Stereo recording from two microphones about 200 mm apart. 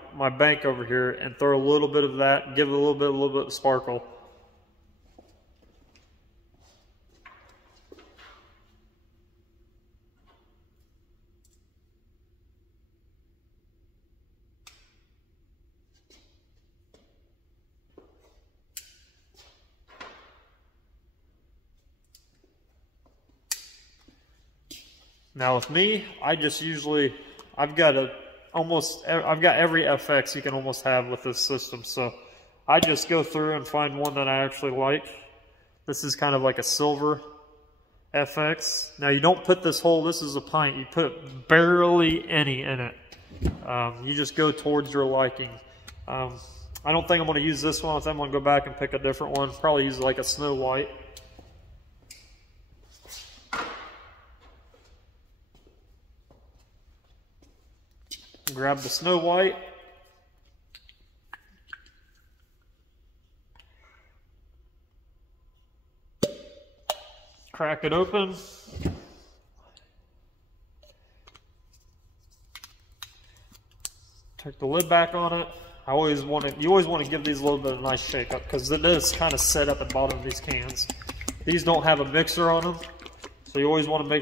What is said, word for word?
my bank over here and throw a little bit of that, give it a little bit, a little bit of sparkle. Now with me, I just usually, I've got a almost, I've got every F X you can almost have with this system. So I just go through and find one that I actually like. This is kind of like a silver F X. Now you don't put this whole, this is a pint, you put barely any in it. Um, you just go towards your liking. Um, I don't think I'm going to use this one. I think I'm going to go back and pick a different one. Probably use like a Snow White. Grab the Snow White. Crack it open. Take the lid back on it. I always want to, you always want to give these a little bit of a nice shake up because it is kind of set up at the bottom of these cans. These don't have a mixer on them, so you always want to make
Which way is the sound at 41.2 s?
5° left (ahead or behind).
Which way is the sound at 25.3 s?
15° left (ahead or behind).